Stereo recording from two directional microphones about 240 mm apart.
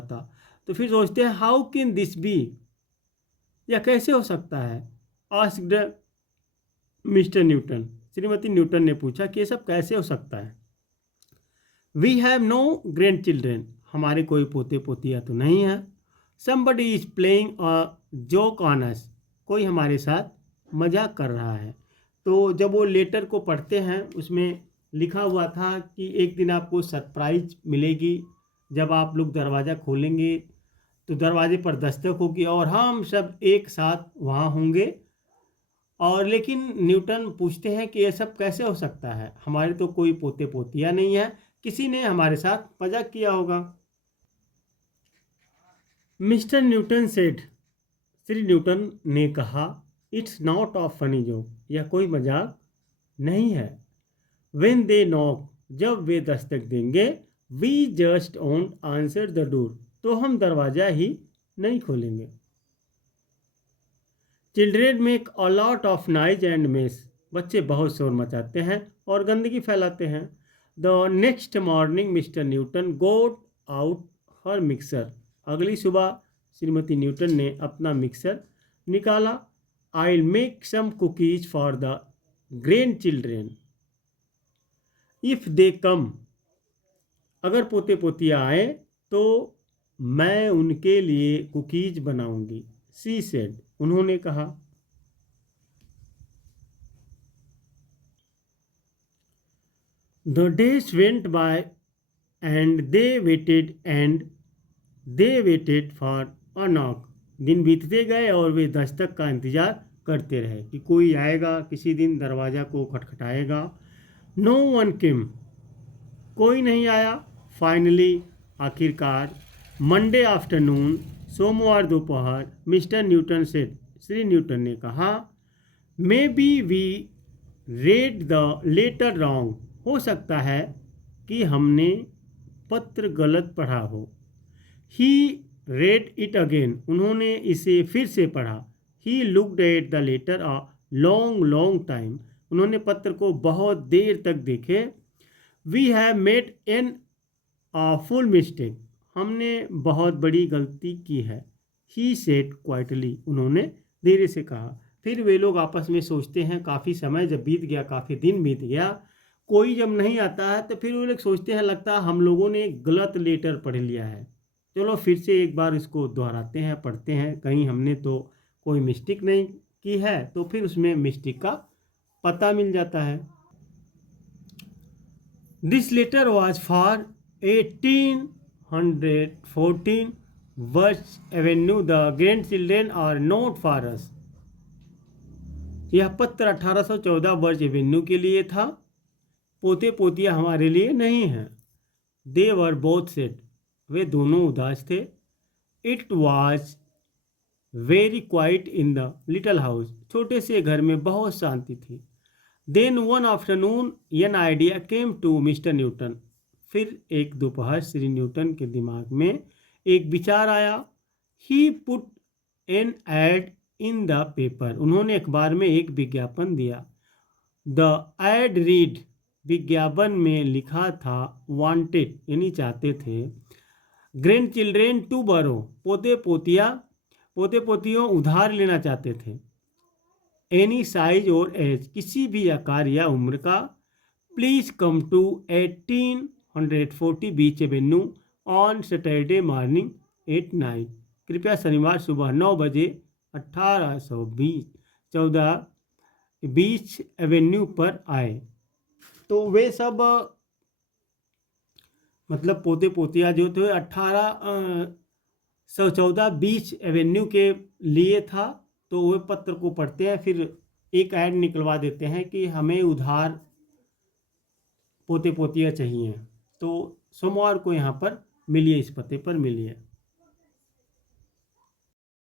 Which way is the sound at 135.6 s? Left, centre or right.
Left.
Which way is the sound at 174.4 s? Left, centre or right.
Left.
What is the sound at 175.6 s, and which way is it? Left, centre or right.
Speech, left.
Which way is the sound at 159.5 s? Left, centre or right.
Left.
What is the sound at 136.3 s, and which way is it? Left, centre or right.
A man's voice, left.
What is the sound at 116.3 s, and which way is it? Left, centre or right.
Speech, left.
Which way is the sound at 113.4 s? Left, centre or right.
Left.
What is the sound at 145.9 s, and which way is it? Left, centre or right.
A man's voice, left.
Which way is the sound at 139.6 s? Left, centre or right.
Left.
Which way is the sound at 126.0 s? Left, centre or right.
Left.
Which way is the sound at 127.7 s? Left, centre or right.
Left.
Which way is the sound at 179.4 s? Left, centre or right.
Left.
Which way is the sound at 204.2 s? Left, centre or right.
Left.